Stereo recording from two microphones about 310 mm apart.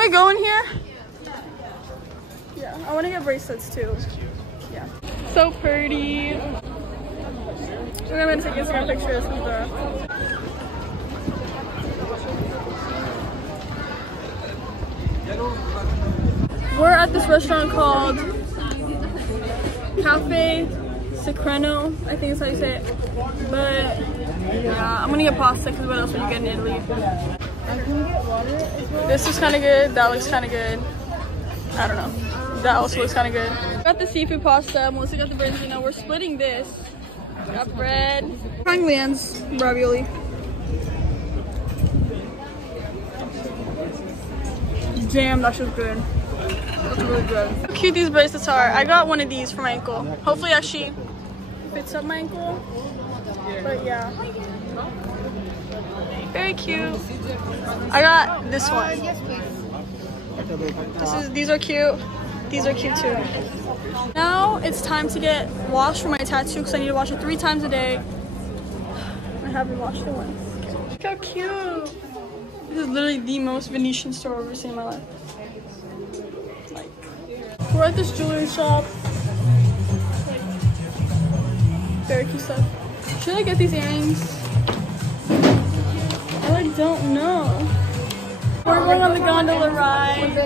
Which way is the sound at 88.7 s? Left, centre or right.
Centre.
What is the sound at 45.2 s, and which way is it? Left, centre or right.
A woman's voice, centre.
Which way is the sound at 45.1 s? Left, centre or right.
Centre.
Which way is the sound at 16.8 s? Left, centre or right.
Centre.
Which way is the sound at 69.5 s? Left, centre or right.
Centre.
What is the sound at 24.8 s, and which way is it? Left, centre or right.
Speech, centre.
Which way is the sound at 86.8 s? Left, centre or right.
Centre.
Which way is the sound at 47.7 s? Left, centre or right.
Centre.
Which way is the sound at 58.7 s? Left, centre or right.
Right.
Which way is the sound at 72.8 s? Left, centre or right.
Centre.